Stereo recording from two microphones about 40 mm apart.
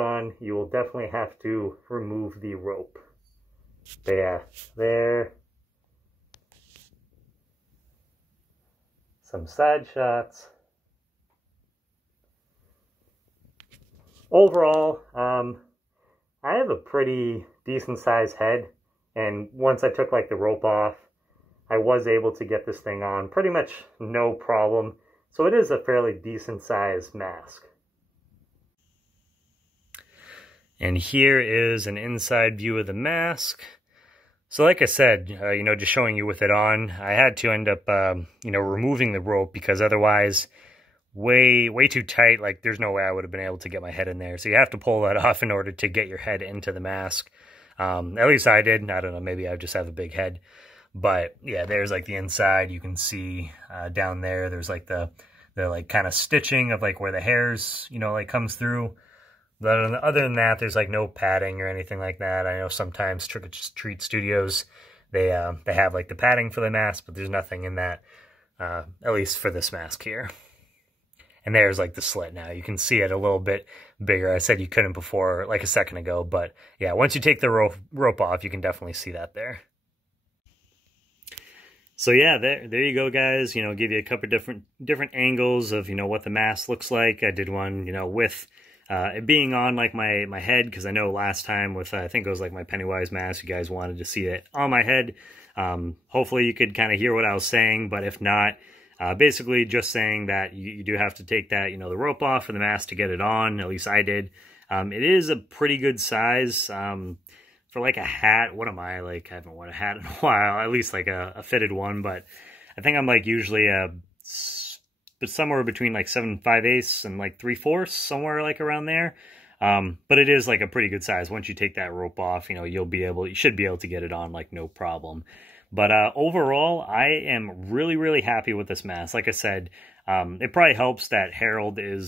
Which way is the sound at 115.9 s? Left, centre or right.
Right.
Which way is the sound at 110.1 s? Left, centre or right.
Right.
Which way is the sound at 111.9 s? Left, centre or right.
Centre.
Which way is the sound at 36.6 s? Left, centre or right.
Centre.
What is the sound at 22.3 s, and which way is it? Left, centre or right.
Speech, right.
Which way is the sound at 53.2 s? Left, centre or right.
Right.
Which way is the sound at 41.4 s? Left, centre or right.
Right.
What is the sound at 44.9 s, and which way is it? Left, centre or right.
Speech, right.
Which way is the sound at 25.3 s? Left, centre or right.
Right.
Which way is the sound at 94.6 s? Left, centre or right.
Centre.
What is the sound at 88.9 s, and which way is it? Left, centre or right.
Speech, centre.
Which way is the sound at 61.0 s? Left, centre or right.
Right.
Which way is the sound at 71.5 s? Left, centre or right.
Right.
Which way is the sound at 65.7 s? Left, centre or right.
Right.